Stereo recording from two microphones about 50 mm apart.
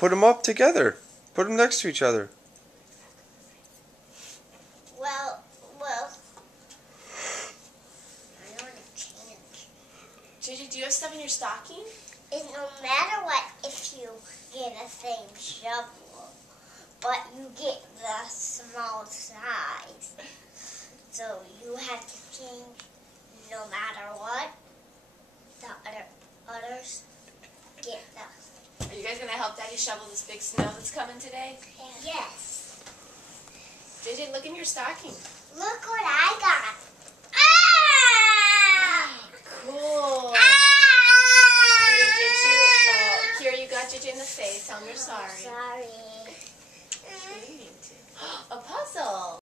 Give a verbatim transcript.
Put them up together. Put them next to each other. Well, well. I don't want to change. J J, do you have stuff in your stocking? It's no matter what if you get the same shovel, but you get the small size. So you have to change no matter what. The other others get the. Are you guys gonna help Daddy shovel this big snow that's coming today? Yes. J J, look in your stocking. Look what I got. Ah! Cool. Ah! Did it get you? Oh, here you got J J in the face. Tell him you're sorry. Sorry. Sweet. A puzzle.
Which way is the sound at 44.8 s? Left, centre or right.
Centre.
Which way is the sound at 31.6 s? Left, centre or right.
Centre.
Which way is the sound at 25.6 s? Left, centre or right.
Centre.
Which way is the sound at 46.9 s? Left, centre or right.
Centre.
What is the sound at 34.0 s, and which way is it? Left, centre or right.
A woman's voice, right.